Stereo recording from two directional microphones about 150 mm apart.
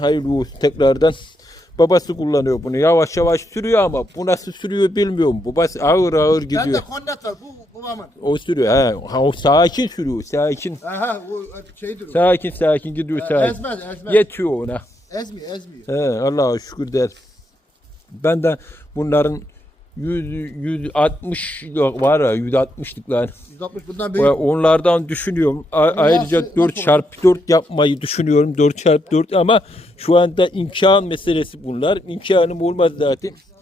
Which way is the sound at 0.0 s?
30° left (ahead or behind).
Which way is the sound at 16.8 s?
20° left (ahead or behind).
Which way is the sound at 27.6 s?
30° left (ahead or behind).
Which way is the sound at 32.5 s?
45° left (ahead or behind).